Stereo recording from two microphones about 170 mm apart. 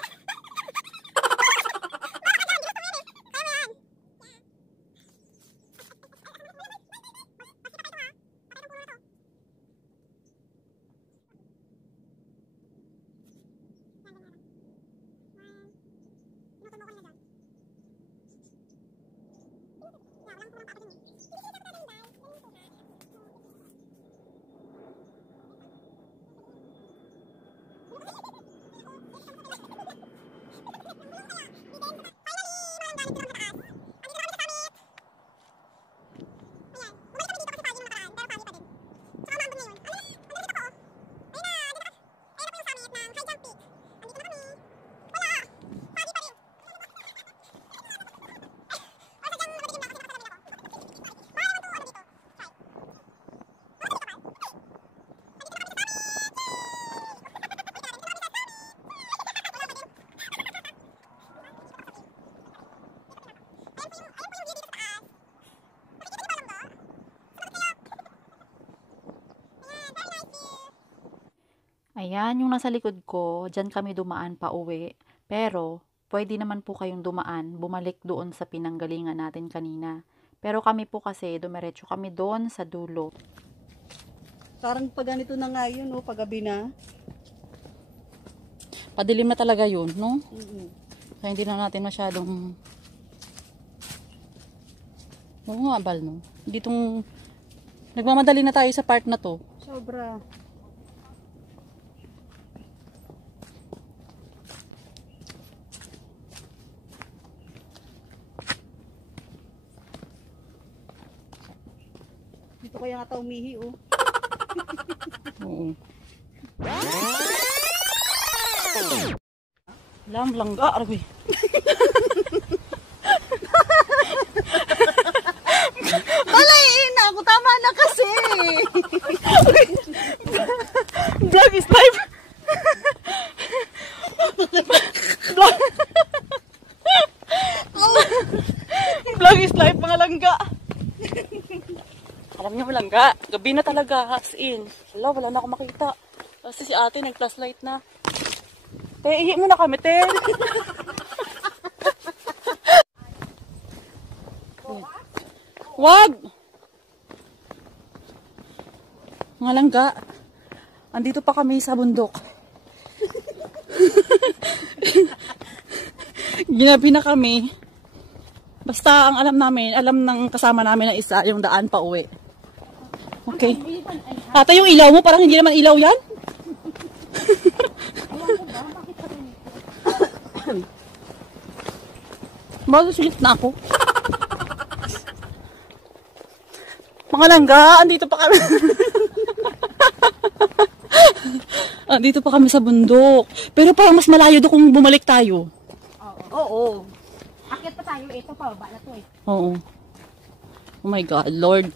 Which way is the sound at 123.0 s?
30° left (ahead or behind).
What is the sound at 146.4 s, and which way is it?
Speech, 30° left (ahead or behind).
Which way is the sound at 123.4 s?
20° left (ahead or behind).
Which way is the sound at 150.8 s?
Centre (ahead or behind).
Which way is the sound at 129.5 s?
60° left (ahead or behind).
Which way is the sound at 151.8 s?
15° right (ahead or behind).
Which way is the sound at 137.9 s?
Centre (ahead or behind).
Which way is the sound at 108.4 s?
15° right (ahead or behind).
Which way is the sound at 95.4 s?
25° right (ahead or behind).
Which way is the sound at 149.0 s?
15° right (ahead or behind).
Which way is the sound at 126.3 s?
25° left (ahead or behind).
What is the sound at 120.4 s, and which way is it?
Speech, centre (ahead or behind).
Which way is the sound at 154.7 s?
20° right (ahead or behind).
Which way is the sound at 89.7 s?
30° right (ahead or behind).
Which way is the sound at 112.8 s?
5° right (ahead or behind).